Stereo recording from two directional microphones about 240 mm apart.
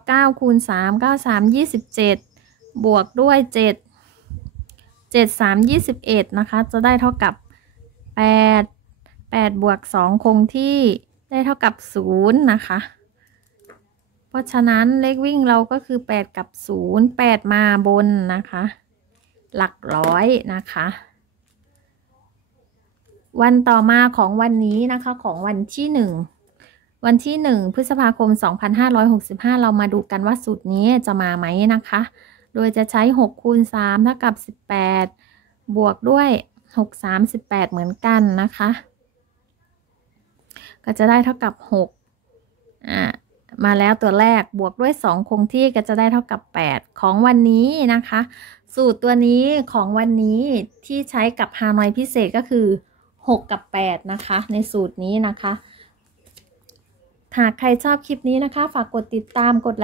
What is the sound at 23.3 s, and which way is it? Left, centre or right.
A woman's voice, right.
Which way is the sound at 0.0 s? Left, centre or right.
Right.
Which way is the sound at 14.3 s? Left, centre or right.
Right.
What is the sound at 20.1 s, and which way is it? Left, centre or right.
Speech, right.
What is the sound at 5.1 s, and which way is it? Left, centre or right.
A woman's voice, right.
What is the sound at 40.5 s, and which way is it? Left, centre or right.
A woman's voice, right.